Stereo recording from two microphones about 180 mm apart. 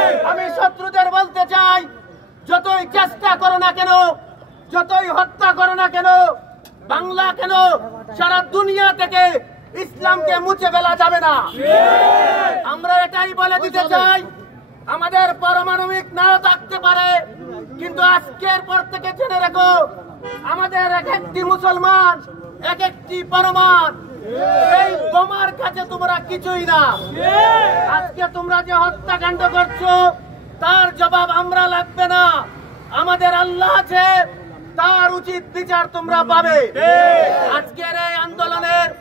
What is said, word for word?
আমি শত্রুদের বলতে চাই, যতই চেষ্টা করো না কেন, যতই হত্যা করো না কেন, বাংলা কেন সারা দুনিয়া থেকে ইসলামকে মুছে ফেলা যাবে না। আমরা এটাই বলে দিতে চাই, আমাদের পারমাণবিক নাও থাকতে পারে, কিন্তু আজকের পর থেকে জেনে রাখো, আমাদের এক একটি মুসলমান এক একটি পরমাণ, এই বোমার কাছে তোমরা কিছুই না। আজকে তোমরা যে হত্যাকাণ্ড করছো তার জবাব আমরা লাগবে না, আমাদের আল্লাহ আছে, তার উচিত বিচার তোমরা পাবে। আজকের এই আন্দোলনের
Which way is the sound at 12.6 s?
10° left (ahead or behind).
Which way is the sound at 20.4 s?
10° left (ahead or behind).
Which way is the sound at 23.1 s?
5° left (ahead or behind).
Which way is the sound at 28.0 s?
5° left (ahead or behind).